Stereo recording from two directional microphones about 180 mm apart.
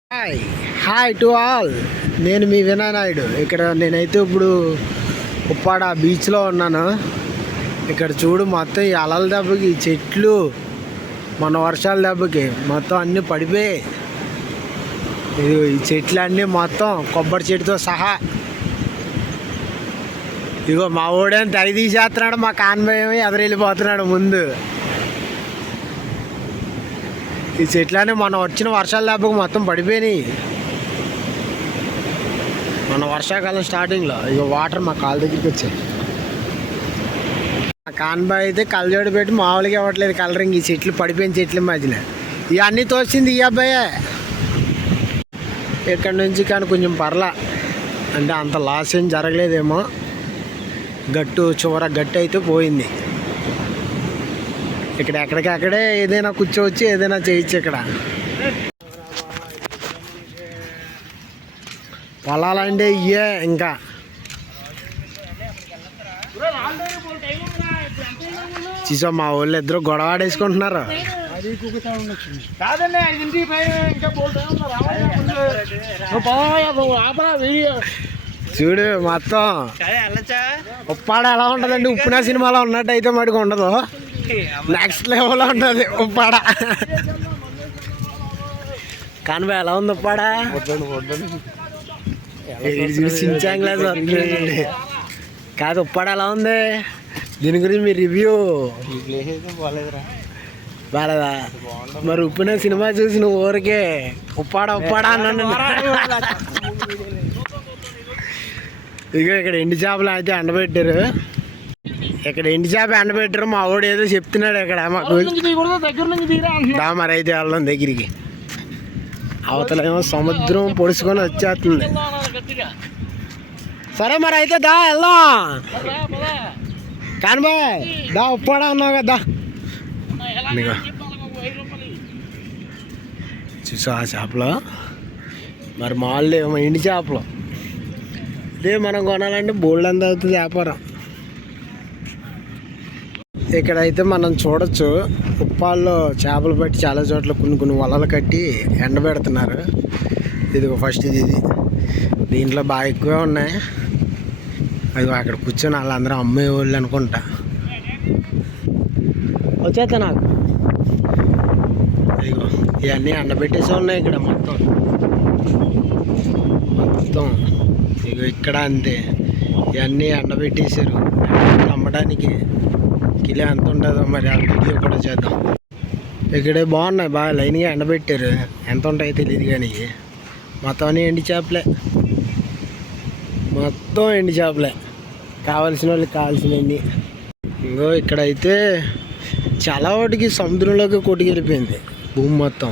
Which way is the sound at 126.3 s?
40° left (ahead or behind).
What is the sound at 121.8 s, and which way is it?
Speech, 40° left (ahead or behind).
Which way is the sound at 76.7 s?
45° right (ahead or behind).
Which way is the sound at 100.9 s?
Centre (ahead or behind).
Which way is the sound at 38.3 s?
Centre (ahead or behind).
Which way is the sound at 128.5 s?
45° left (ahead or behind).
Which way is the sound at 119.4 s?
40° left (ahead or behind).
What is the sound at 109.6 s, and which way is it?
Speech, 20° left (ahead or behind).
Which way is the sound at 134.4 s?
30° left (ahead or behind).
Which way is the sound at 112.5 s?
25° left (ahead or behind).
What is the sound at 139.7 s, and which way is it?
Speech, 40° left (ahead or behind).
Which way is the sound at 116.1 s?
45° left (ahead or behind).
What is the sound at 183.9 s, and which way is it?
Speech, 20° left (ahead or behind).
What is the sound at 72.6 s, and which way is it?
A man's voice, 20° left (ahead or behind).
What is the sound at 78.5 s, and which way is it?
A man's voice, 15° left (ahead or behind).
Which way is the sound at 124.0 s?
30° left (ahead or behind).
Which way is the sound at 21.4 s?
10° left (ahead or behind).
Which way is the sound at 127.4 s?
45° left (ahead or behind).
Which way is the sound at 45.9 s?
5° left (ahead or behind).